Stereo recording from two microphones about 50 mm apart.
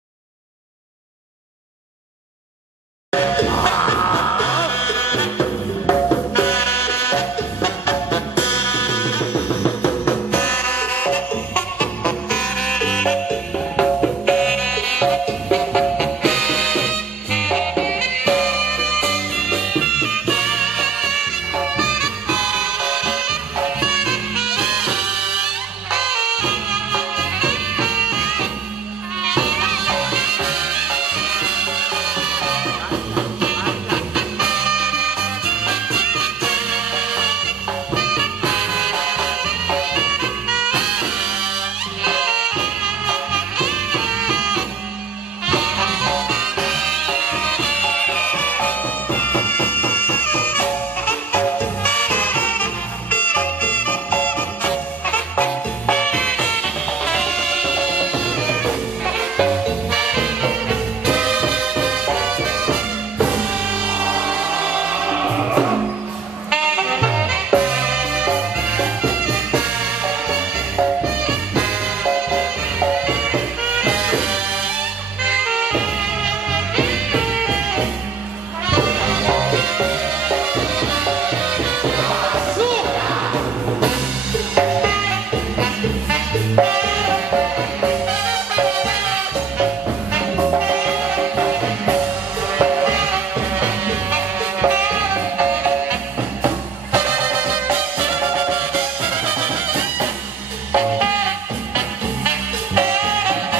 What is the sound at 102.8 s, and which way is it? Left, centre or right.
Music, right.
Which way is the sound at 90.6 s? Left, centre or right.
Right.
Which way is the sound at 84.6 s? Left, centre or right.
Right.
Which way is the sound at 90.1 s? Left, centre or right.
Right.